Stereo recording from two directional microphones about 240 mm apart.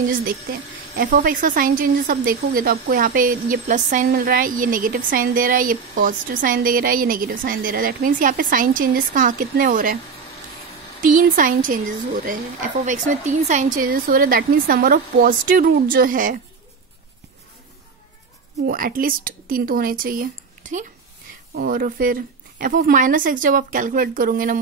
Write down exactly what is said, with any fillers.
Changes देखते हैं। F of x का साइन चेंजेस आप देखोगे तो आपको यहाँ पे ये प्लस साइन मिल रहा है, ये नेगेटिव साइन दे रहा है, ये पॉजिटिव साइन दे रहा है, ये नेगेटिव साइन दे रहा है। दैट मीन्स यहाँ पे साइन चेंजेस कहाँ कितने हो रहे हैं, तीन साइन चेंजेस हो रहे हैं। एफ ऑफ एक्स में तीन साइन चेंजेस हो रहे हैं। That means number of positive root जो है वो एटलीस्ट तीन तो होने चाहिए, ठीक। और फिर एफ ऑफ माइनस एक्स जब आप कैलकुलेट करोगे नंबर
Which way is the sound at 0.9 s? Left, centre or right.
Right.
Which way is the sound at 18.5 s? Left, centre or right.
Right.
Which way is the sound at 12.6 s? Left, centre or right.
Right.